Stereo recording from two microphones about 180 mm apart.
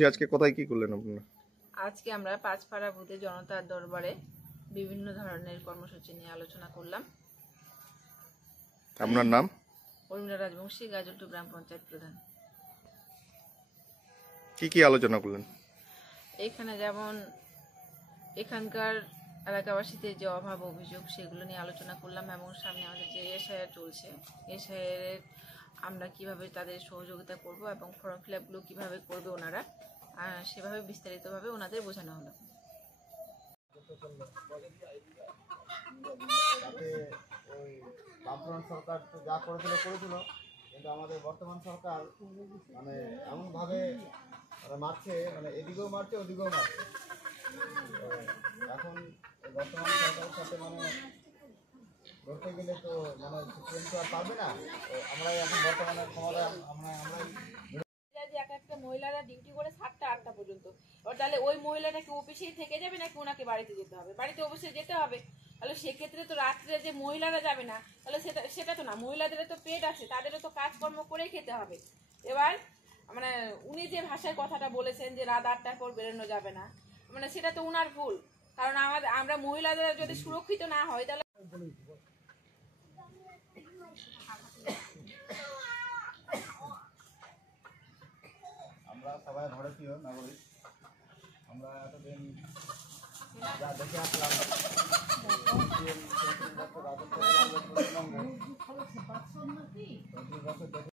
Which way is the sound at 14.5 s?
Centre (ahead or behind).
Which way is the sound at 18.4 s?
5° left (ahead or behind).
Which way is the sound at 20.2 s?
5° left (ahead or behind).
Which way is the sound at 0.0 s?
Centre (ahead or behind).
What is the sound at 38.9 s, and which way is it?
Speech, 20° left (ahead or behind).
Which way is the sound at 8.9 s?
Centre (ahead or behind).